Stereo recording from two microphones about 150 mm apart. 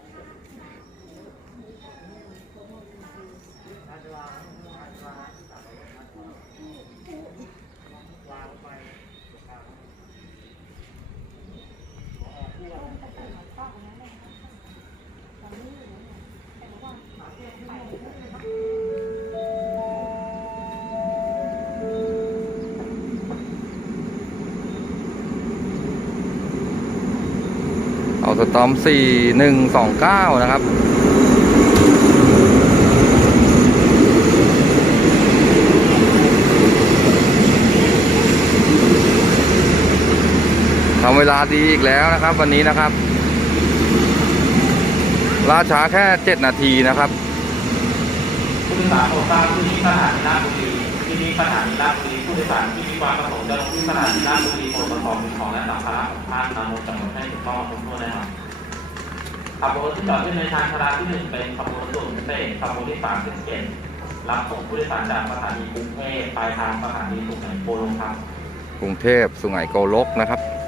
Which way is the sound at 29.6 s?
Centre (ahead or behind).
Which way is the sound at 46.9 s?
Centre (ahead or behind).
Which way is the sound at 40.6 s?
Centre (ahead or behind).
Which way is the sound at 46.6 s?
15° left (ahead or behind).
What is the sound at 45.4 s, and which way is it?
Speech, centre (ahead or behind).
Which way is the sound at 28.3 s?
15° left (ahead or behind).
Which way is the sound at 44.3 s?
25° right (ahead or behind).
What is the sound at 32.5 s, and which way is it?
Vehicle, 25° right (ahead or behind).